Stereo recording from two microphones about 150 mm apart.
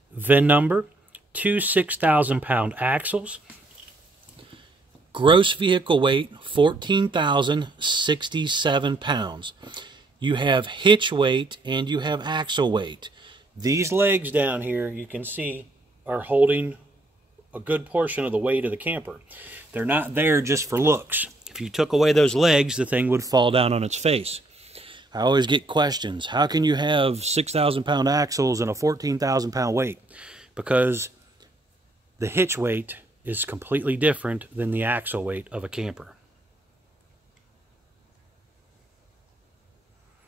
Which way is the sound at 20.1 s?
15° right (ahead or behind).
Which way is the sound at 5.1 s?
35° right (ahead or behind).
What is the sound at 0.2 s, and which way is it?
Speech, 10° right (ahead or behind).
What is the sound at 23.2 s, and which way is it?
Speech, 30° right (ahead or behind).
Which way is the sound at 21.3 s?
5° right (ahead or behind).